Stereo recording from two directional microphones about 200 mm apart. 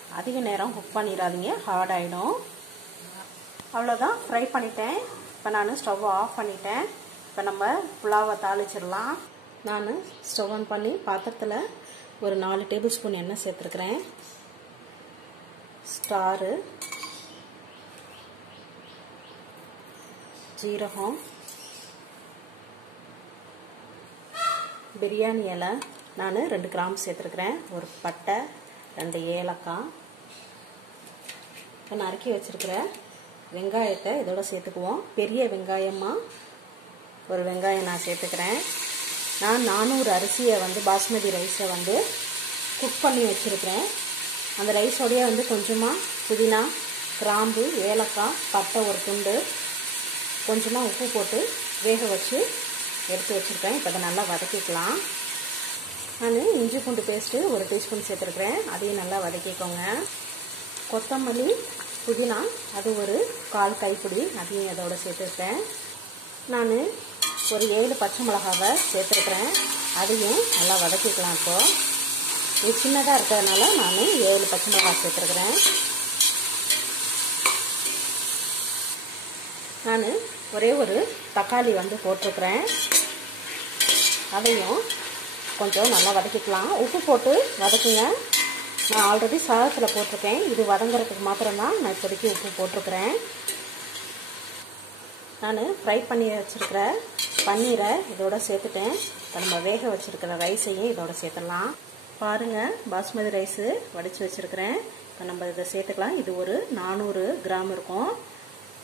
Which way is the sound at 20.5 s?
15° right (ahead or behind).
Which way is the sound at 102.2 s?
15° right (ahead or behind).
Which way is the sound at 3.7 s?
10° right (ahead or behind).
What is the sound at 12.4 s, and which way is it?
Speech, 25° right (ahead or behind).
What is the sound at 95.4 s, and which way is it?
Speech, 15° right (ahead or behind).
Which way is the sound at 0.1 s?
15° right (ahead or behind).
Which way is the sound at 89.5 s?
10° right (ahead or behind).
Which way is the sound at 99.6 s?
15° right (ahead or behind).